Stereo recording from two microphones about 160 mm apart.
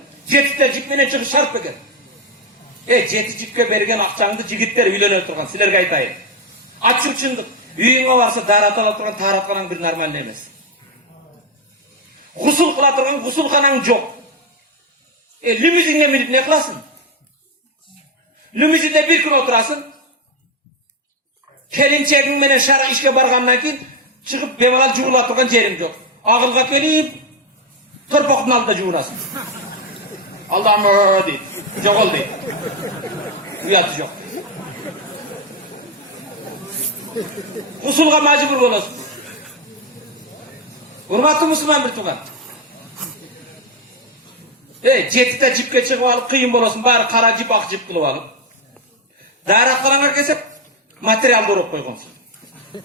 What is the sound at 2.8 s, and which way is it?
A man's voice, 55° right (ahead or behind).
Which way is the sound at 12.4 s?
60° right (ahead or behind).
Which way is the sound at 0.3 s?
60° right (ahead or behind).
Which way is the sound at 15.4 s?
55° right (ahead or behind).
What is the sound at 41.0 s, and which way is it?
A man's voice, 60° right (ahead or behind).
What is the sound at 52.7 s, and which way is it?
Speech, 30° left (ahead or behind).